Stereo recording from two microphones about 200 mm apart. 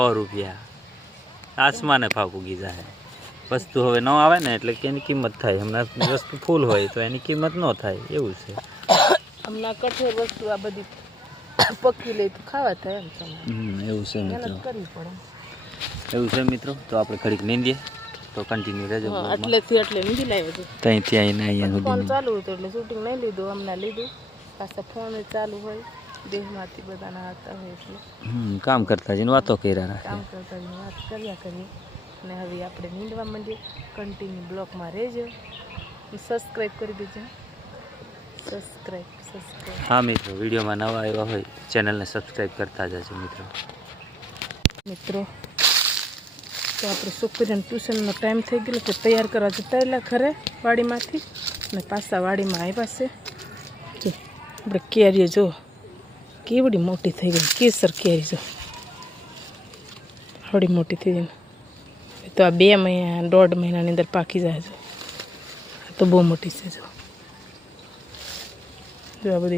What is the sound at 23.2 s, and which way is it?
Speech, 15° right (ahead or behind).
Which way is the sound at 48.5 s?
20° right (ahead or behind).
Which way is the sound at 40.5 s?
5° right (ahead or behind).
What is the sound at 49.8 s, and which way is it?
Speech, 5° left (ahead or behind).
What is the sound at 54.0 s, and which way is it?
Speech, 45° right (ahead or behind).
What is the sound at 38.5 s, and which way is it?
Speech, 15° left (ahead or behind).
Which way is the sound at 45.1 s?
10° right (ahead or behind).